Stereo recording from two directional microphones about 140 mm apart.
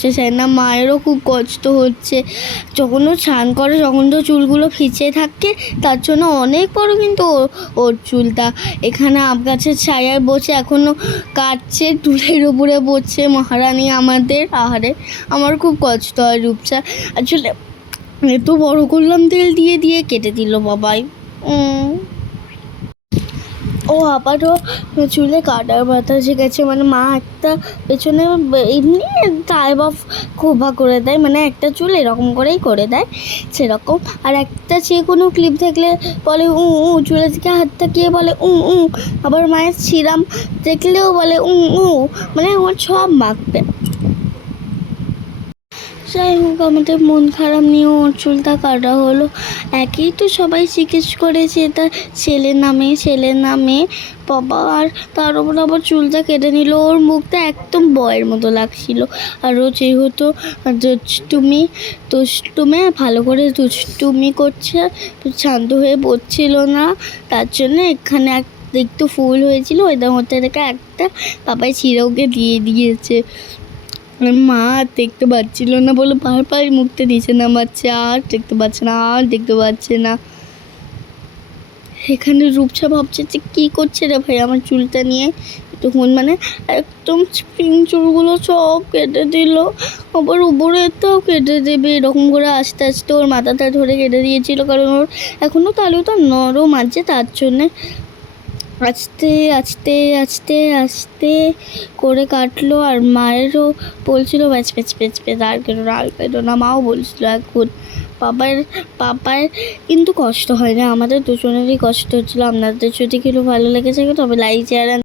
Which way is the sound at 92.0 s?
40° left (ahead or behind).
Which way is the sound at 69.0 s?
40° left (ahead or behind).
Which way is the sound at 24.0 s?
40° left (ahead or behind).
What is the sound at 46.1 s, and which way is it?
A woman's voice, 40° left (ahead or behind).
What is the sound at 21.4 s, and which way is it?
A child's voice, 30° left (ahead or behind).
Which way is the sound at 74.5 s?
45° left (ahead or behind).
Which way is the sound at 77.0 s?
35° left (ahead or behind).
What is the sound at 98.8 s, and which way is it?
Speech, 50° left (ahead or behind).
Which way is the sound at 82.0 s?
45° left (ahead or behind).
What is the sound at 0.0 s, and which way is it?
Speech, 40° left (ahead or behind).